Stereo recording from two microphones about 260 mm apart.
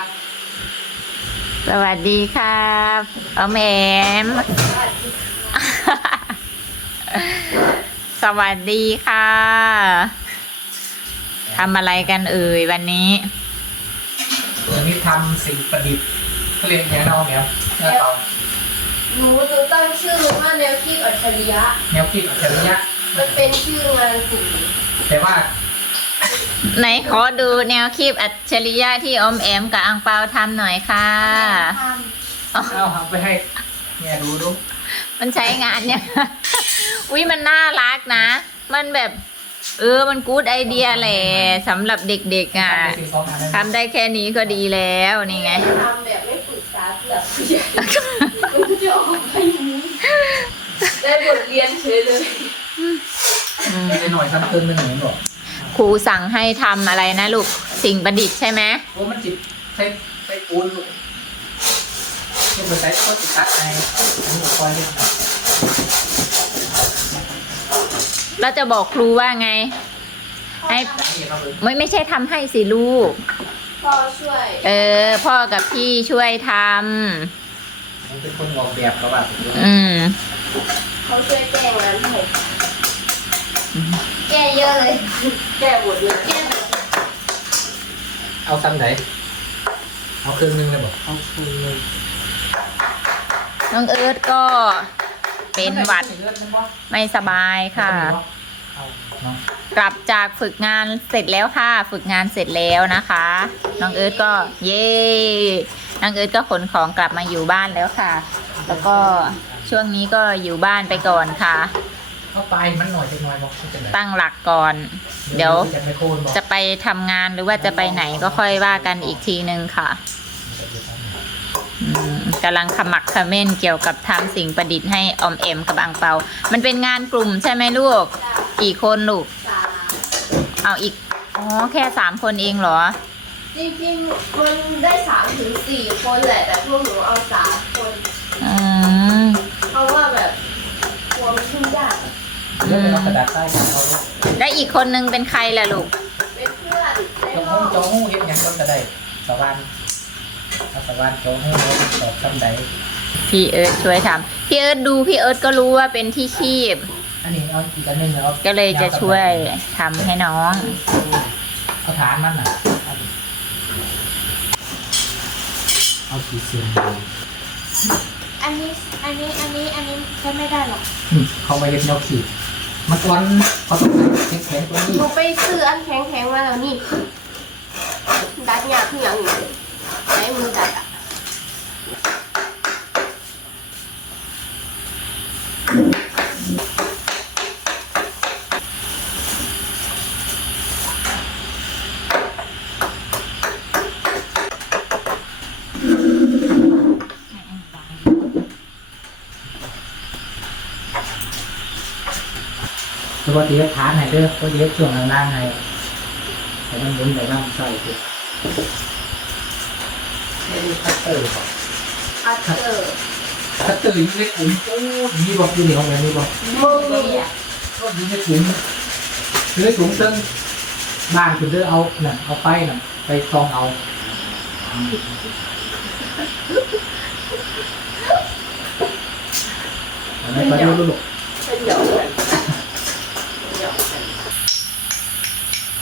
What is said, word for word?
สวัสดีครับอมแอมสวัสดีค่ะทำอะไรกันเอ่ยวันนี้วันนี้ทำสิ่งประดิษฐ์เขาเรียกอย่างน้องเนี่ยหน้าตาหนูหนูตั้งชื่อว่าแนวคิดอัจฉริยะแนวคิดอัจฉริยะมันเป็นชื่องานศิลป์แต่ว่าไหนขอดูแนวคิดอัจฉริยะที่อมแอมกับอังเปาทำหน่อยค่ะเอาเอาไปให้เนี่ยดูดูมันใช้งานเนี่ยอุ้ยมันน่ารักนะมันแบบเออมันกู๊ดไอเดียแหละสำหรับเด็กๆอ่ะทำได้แค่นี้ก็ดีแล้วนี่ไงทำแบบไม่ปรึกษาเพื่อนมันจะออกไปได้บทเรียนเฉยเลยได้หน่อยทำเติมเป็นหนึ่งหรอครูสั่งให้ทำอะไรนะลูกสิ่งประดิษฐ์ใช่ไหมโอ้มันจิบใช้ใช้ปูนลูกที่มันใช้ก็ติดตั้งในหัวคอยเลยเราจะบอกครูว่าไงให้ไม่ไม่ใช่ทำให้สิลูกพ่อช่วยเออพ่อกับพี่ช่วยทำผมเป็นคนออกแบบเขาแบบอืมเขาช่วยแก้งานให้แก้เยอะเลยแก้หมดเลยแก้เอาซ้ำไหนเอาครึ่งนึงเลยบอกเอาครึ่งนึงน้องเอิร์ธก็เป็นหวัดไม่สบายค่ะกลับจากฝึกงานเสร็จแล้วค่ะฝึกงานเสร็จแล้วนะคะน้องเอิร์ธก็เย่น้องเอิร์ธก็ขนของกลับมาอยู่บ้านแล้วค่ะแล้วก็ช่วงนี้ก็อยู่บ้านไปก่อนค่ะเข้าไปมันหน่อยจะหน่อยบอกตั้งหลักก่อนเดี๋ยวจะไปทำงานหรือว่าจะไปไหนก็ค่อยว่ากันอีกทีนึงค่ะกำลังขมักเขม้นเกี่ยวกับทำสิ่งประดิษฐ์ให้อมแอมกับอังเปามันเป็นงานกลุ่มใช่ไหมลูกกี่คนลูกเอาอีกอ๋อแค่สามคนเองเหรอจริงๆมันได้สามถึงสี่คนแหละแต่พวกหนูเอาสามคนอืมเพราะว่าแบบความยุ่งยากได้อีกคนนึงเป็นใครล่ะลูกเป็นเพื่อนจงหูจงหูเห็นอย่างต้นจะได้สวรรค์สวรรค์จงหูตอบคำใดพี่เอิร์ธช่วยทำพี่เอิร์ธดูพี่เอิร์ธก็รู้ว่าเป็นที่คีบอันนี้เอาอีกอันนึงแล้วก็เลยจะช่วยทำให้น้องเอาฐานมันน่ะเอากี่เซนอันนี้อันนี้อันนี้อันนี้ใช้ไม่ได้หรอกเขาไม่เห็นแนวขีดมันก้อนเขาต้องแข็งแข็งตัวนี้หนูไปซื้ออันแข็งแข็งมาแล้วนี่ดัดหยาบอย่างนี้ใช้มือดัดอ่ะตัวเดียวฐานไหนเด้อตัวเดียวช่วงล่างไหนแต่มันบุ้นแต่ว่าใส่ตัวไม่ได้คัตเตอร์ป่ะคัตเตอร์คัตเตอร์ยิ่งเล็กอุ้มโอ้มีบอกอยู่ในห้องนี้บอกมึงอ่ะก็ยิ่งเล็กอุ้มคือเล็กอุ้มซึ่งบ้านคุณเด้อเอาน่ะเอาไฟน่ะไปซองเอาไม่ไปดูลูกเป็นหยอกกัน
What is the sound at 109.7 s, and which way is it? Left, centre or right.
A woman's voice, centre.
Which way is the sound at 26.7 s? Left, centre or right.
Centre.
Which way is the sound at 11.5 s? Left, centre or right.
Centre.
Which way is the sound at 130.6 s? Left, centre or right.
Centre.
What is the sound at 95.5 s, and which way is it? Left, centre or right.
A woman's voice, centre.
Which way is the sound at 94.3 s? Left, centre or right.
Centre.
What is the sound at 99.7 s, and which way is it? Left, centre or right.
A woman's voice, centre.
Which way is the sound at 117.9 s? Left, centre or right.
Centre.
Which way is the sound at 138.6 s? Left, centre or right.
Centre.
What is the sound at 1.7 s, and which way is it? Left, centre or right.
Speech, centre.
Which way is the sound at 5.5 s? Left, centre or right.
Centre.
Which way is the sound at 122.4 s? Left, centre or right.
Centre.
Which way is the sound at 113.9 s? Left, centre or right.
Centre.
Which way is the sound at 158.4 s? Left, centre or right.
Centre.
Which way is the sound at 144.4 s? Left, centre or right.
Centre.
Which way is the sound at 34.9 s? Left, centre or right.
Centre.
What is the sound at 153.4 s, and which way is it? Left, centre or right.
Speech, centre.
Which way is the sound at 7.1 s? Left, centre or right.
Centre.